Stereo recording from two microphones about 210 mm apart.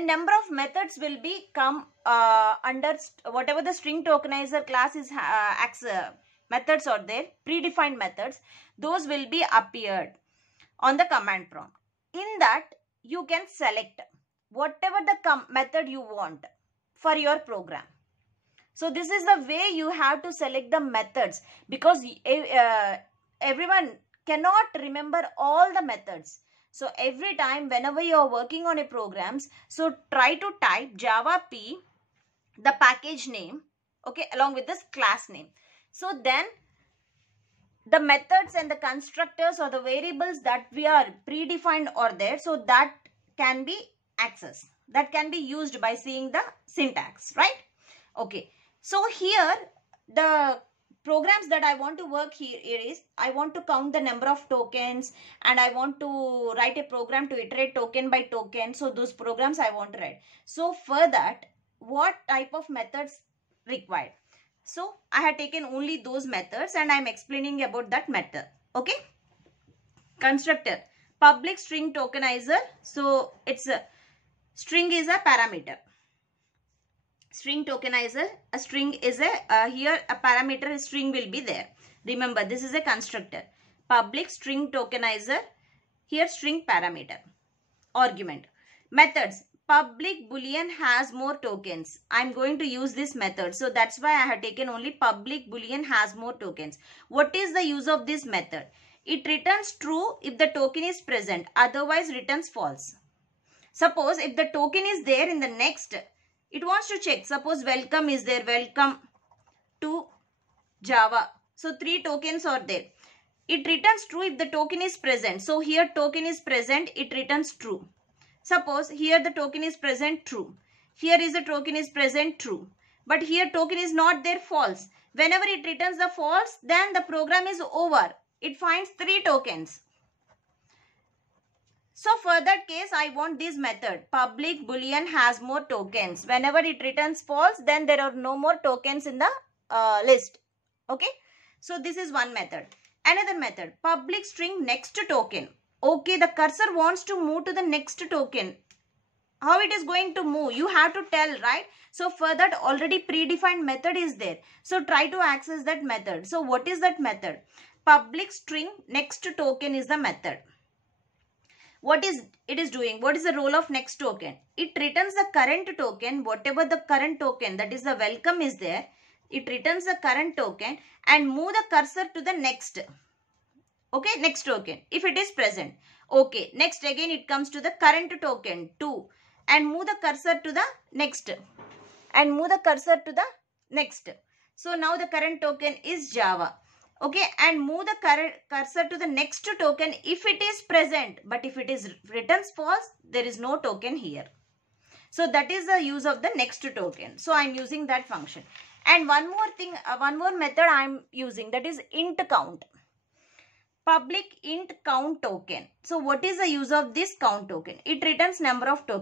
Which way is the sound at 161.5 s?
Centre (ahead or behind).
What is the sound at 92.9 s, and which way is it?
A woman's voice, centre (ahead or behind).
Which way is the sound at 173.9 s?
Centre (ahead or behind).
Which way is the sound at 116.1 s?
Centre (ahead or behind).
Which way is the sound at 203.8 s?
5° left (ahead or behind).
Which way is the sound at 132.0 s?
5° right (ahead or behind).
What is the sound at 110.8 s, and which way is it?
A woman's voice, centre (ahead or behind).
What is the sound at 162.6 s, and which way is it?
Speech, centre (ahead or behind).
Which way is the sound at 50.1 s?
20° right (ahead or behind).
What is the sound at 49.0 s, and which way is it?
A woman's voice, centre (ahead or behind).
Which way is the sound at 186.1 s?
5° right (ahead or behind).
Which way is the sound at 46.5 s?
10° right (ahead or behind).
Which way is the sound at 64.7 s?
Centre (ahead or behind).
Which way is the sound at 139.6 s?
15° right (ahead or behind).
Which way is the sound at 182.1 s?
15° right (ahead or behind).